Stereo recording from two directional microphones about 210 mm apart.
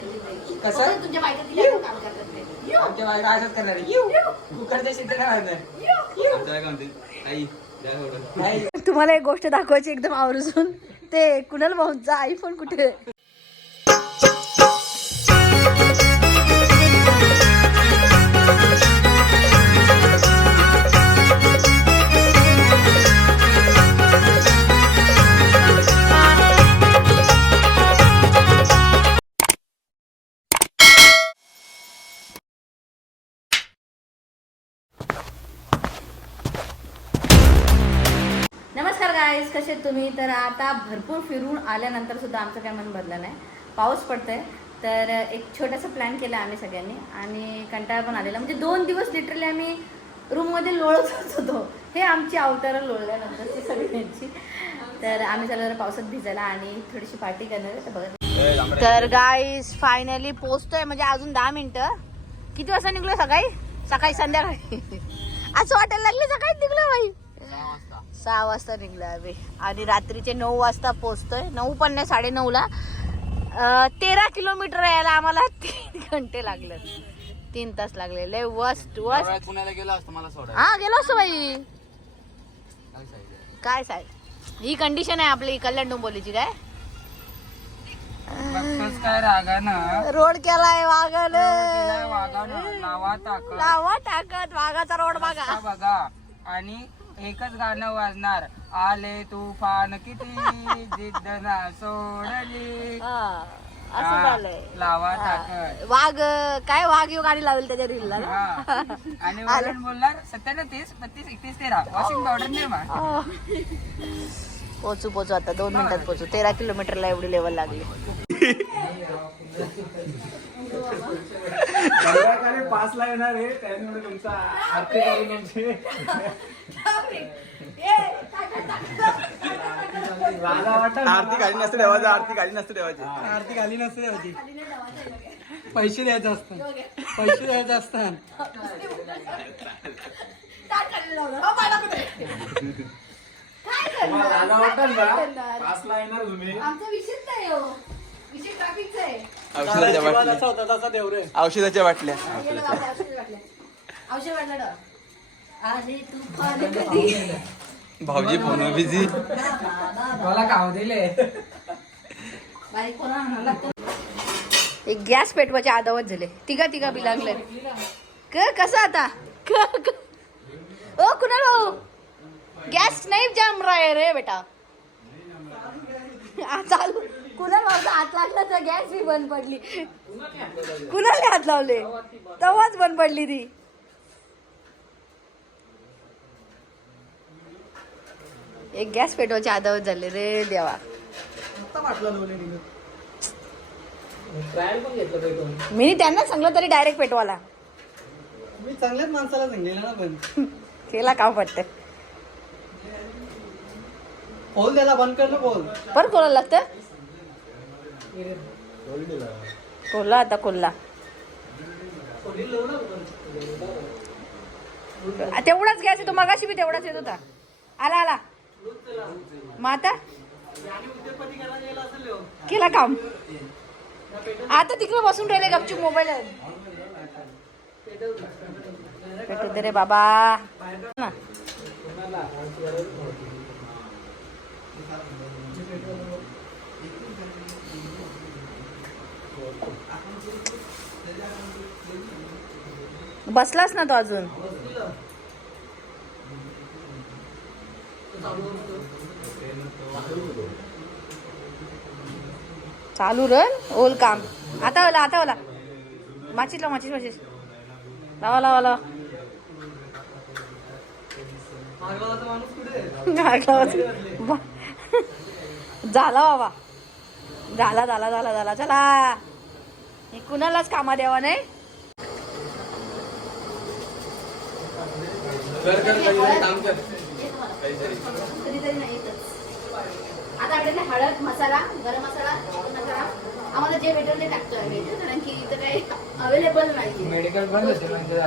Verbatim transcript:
कसं तुमच्या बायका दिल्या काम करतात ते आमच्या बायका असंच करणार कुकरच्या शिट्ट्या नाही मारणार आई तुम्हाला एक गोष्ट दाखवायची एकदम आवर्जून ते कुणाल भाऊंचा आयफोन कुठे नमस्कार गाईज, कसे तुम्ही? तर आता भरपूर फिरून आल्यानंतर सुद्धा आमचं काय मन बदलं नाही. पाऊस पडतोय तर एक छोटासा प्लॅन केला आम्ही सगळ्यांनी आणि कंटाळा पण आलेला. म्हणजे दोन दिवस लिटरली आम्ही रूममध्ये लोळतच होतो. हे आमची अवतारं लोळल्यानंतरची सगळ्यांची. तर आम्ही चालू पावसात भिजायला आणि थोडीशी पार्टी करणार आहे. तर बघा तर गाईज फायनली पोहोचतोय. म्हणजे अजून दहा मिनिटं. किती वाजता निघलो? सकाळी सकाळी संध्याकाळी असं वाटायला लागले सकाळी निघलो बाई. सहा वाजता निघलो आम्ही आणि रात्रीचे नऊ वाजता पोहोचतोय. नऊ पण नाही, साडे नऊ ला. तेरा किलोमीटर यायला आम्हाला तीन घंटे लागले. तीन तास लागले. लय वस्ट वस्ट. पुण्याला गेलो असतो मला सोडा. हा गेलो असतो बाई. काय साहेब ही कंडिशन आहे आपली कल्याण डोंबिवलीची. काय काय रागा ना रोड केलाय वाघान लावा टाकत लावा टाकत वाघाचा रोड बघा बघा. आणि एकच गाणं वाजणार, आले तुफान किती जिद्द ना सोडली. असं झालंय लावा टाकत वाघ. काय वाघ येऊ गाडी लावेल त्याच्या रीलला. आणि बोलणार सत्त्याण्णव तीस बत्तीस एकतीस तेरा वॉशिंग पावडर निर्माण. पोचू पोचू आता दोन मिनिटात पोचू. तेरा किलोमीटरला एवढी लेवल लागली. पाच ला येणार आहे त्यामुळे तुमचा आरती करून आरती खाली नसते ठेवायची. आरती खाली नसते ठेवायची. आरती खाली नसते ठेवायची. पैसे द्यायचं असतात. पैसे द्यायचं असतात. पाच ला येणार तुम्ही. आमचा विषयच नाही हो. औषधाच्या बाटल्या औषधाच्या बाटल्या भाऊजी फोन बिझी. मला खाऊ दिले. एक गॅस पेटवायचे आदावत झाले. तिघा तिघा बी लागले. कसं आता ओ कुणाल भाऊ गॅस नाही जाम राय रे बेटा. चालू कुणाल भाऊचा हात लागला तर गॅस बी बंद पडली. कुणाला हात लावले तेव्हाच बंद पडली ती. एक गॅस पेटवायचे आदावत झाले रे देवा. मी त्यांना सांगलं तरी डायरेक्ट पेटवाला. मी चांगल्याच माणसाला सांगितलं ना पण केला का पटत. बोल त्याला बंद कर ना. बोल पर कोणाला लागतं. कोल्हा आता कोल्हा तेवढाच गॅस येतो. मगाशी बी तेवढाच येत होता. आला आला मग आता केला काम. आता तिकडे बसून राहिले गपचूप मोबाईल. पेटू दे रे बाबा ना. बसलास ना तो अजून. चालू रन ओल काम. आता वाला आता वाला माचीस लाव माचीस माचीस लावा लावा लावा. झाला बाबा झाला झाला झाला झाला. चला हे कुणालाच कामा द्यावा नाही. आता आपल्याला हळद मसाला गरम मसाला मसाला आम्हाला जे भेटेल ते टाकतोय. कारण की इथं काही अवेलेबल नाही. मेडिकल बंद होते.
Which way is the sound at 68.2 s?
15° left (ahead or behind).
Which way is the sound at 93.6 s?
15° left (ahead or behind).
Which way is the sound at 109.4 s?
15° left (ahead or behind).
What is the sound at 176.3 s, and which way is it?
A woman's voice, 5° left (ahead or behind).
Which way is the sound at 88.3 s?
15° left (ahead or behind).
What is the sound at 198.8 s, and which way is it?
A woman's voice, 35° right (ahead or behind).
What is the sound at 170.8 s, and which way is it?
A woman's voice, 5° left (ahead or behind).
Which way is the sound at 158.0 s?
Centre (ahead or behind).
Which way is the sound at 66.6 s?
20° left (ahead or behind).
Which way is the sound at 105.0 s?
5° left (ahead or behind).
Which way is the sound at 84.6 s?
Centre (ahead or behind).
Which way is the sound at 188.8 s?
5° left (ahead or behind).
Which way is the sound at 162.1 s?
Centre (ahead or behind).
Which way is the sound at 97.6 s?
5° left (ahead or behind).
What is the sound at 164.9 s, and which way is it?
A woman's voice, 10° left (ahead or behind).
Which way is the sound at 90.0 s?
15° left (ahead or behind).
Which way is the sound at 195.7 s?
5° left (ahead or behind).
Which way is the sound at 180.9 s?
10° left (ahead or behind).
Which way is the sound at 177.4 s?
15° right (ahead or behind).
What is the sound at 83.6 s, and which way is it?
Speech, 15° left (ahead or behind).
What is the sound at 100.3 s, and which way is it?
A woman's voice, centre (ahead or behind).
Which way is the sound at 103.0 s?
25° left (ahead or behind).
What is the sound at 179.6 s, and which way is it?
A woman's voice, centre (ahead or behind).